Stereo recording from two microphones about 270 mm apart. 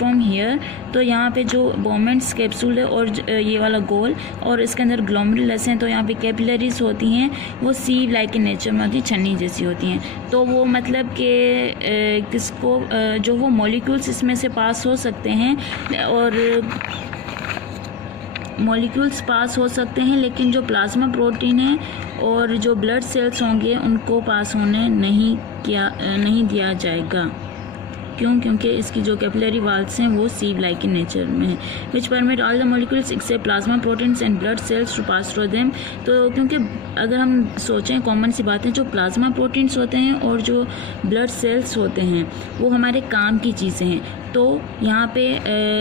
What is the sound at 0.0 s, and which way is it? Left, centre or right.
Speech, right.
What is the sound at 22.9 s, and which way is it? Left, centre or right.
Speech, right.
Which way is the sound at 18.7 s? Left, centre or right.
Right.